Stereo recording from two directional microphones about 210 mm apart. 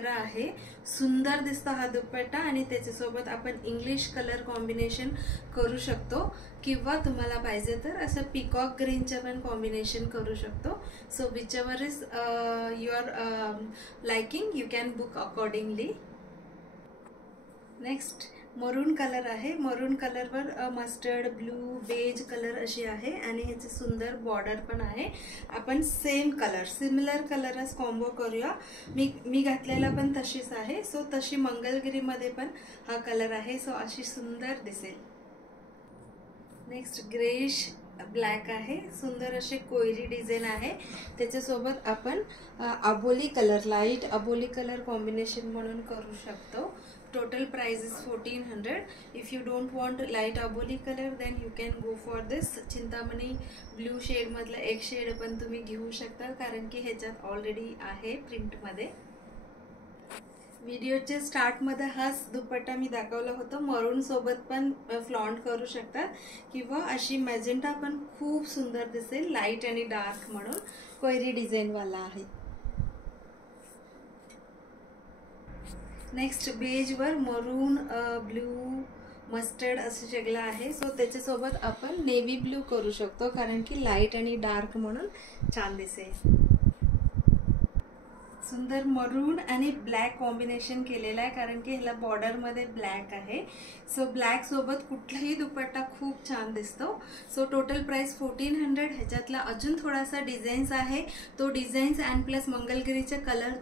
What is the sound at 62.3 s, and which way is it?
A woman's voice, centre (ahead or behind).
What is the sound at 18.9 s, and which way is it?
A woman's voice, 5° right (ahead or behind).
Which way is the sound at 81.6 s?
20° right (ahead or behind).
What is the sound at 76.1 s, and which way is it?
A woman's voice, centre (ahead or behind).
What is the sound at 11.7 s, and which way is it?
A woman's voice, 5° right (ahead or behind).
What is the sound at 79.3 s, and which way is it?
A woman's voice, centre (ahead or behind).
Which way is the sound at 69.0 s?
Centre (ahead or behind).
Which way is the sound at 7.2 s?
5° right (ahead or behind).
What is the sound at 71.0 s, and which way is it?
A woman's voice, 10° right (ahead or behind).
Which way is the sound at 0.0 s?
10° right (ahead or behind).